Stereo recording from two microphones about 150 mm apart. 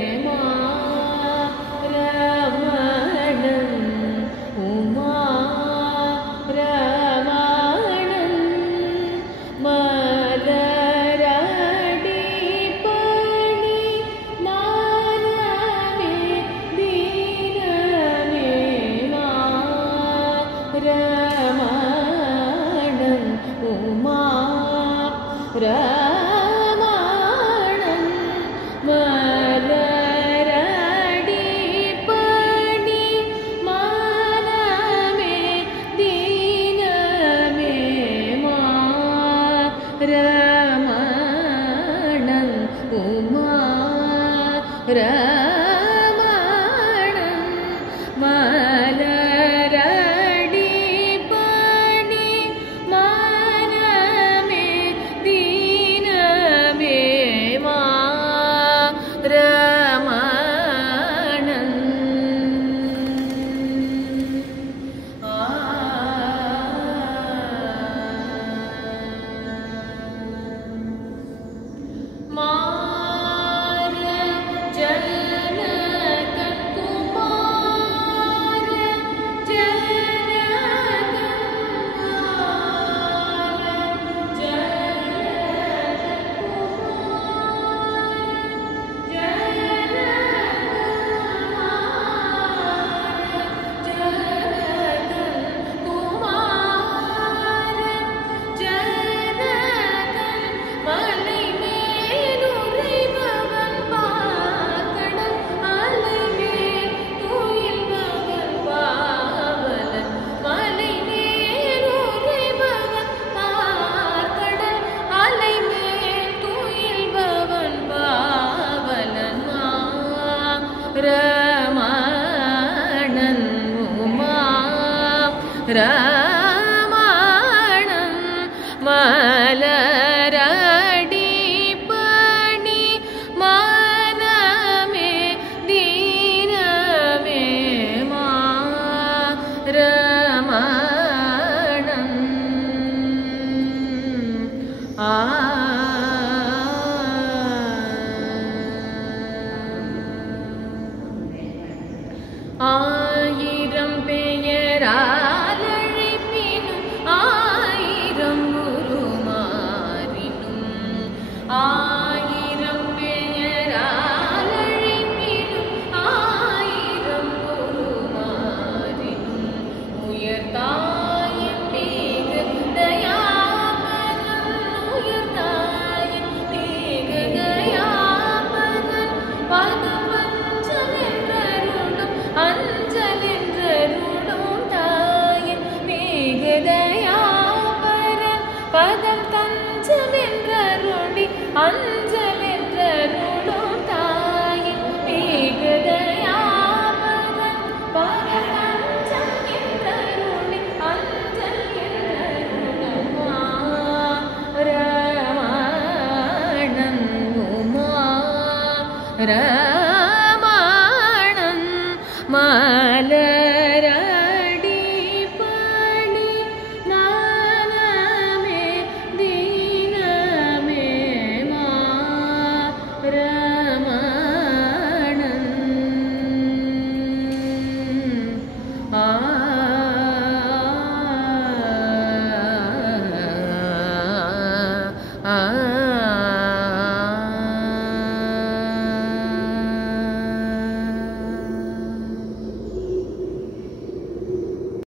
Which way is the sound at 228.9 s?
90° left.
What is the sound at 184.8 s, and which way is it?
Music, 15° right (ahead or behind).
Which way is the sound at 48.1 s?
90° left.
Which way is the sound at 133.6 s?
Centre (ahead or behind).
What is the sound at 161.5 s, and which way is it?
Female singing, 5° left (ahead or behind).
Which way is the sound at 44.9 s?
65° left (ahead or behind).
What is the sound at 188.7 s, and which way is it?
Music, 15° right (ahead or behind).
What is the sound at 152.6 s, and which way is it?
Mantra, 10° left (ahead or behind).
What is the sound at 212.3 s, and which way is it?
Carnatic music, 30° left (ahead or behind).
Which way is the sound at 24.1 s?
50° left (ahead or behind).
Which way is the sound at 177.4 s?
5° left (ahead or behind).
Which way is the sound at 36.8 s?
60° left (ahead or behind).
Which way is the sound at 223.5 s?
90° left.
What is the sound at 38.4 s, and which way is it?
Mantra, 70° left (ahead or behind).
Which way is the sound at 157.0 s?
5° left (ahead or behind).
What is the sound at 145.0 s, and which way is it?
Music, 10° left (ahead or behind).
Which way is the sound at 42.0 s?
70° left (ahead or behind).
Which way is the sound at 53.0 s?
90° left.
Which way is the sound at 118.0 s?
5° left (ahead or behind).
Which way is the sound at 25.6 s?
45° left (ahead or behind).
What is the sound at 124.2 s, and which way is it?
Music, 5° left (ahead or behind).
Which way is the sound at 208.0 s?
25° right (ahead or behind).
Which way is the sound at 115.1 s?
5° left (ahead or behind).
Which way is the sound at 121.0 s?
5° left (ahead or behind).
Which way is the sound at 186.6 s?
25° right (ahead or behind).